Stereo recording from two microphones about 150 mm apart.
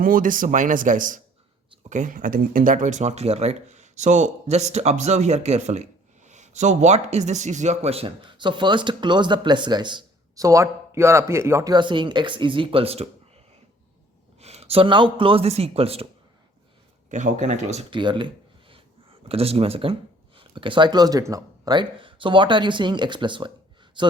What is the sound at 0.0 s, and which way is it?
Speech, 65° right (ahead or behind).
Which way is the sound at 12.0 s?
30° right (ahead or behind).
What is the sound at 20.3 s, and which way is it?
Speech, 35° right (ahead or behind).